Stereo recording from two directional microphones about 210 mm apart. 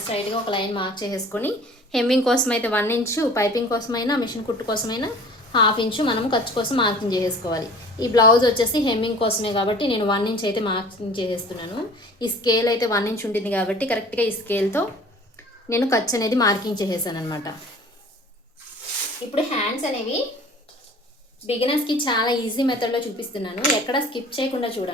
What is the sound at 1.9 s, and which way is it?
A woman's voice, centre (ahead or behind).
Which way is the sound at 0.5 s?
20° left (ahead or behind).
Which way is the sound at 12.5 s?
20° left (ahead or behind).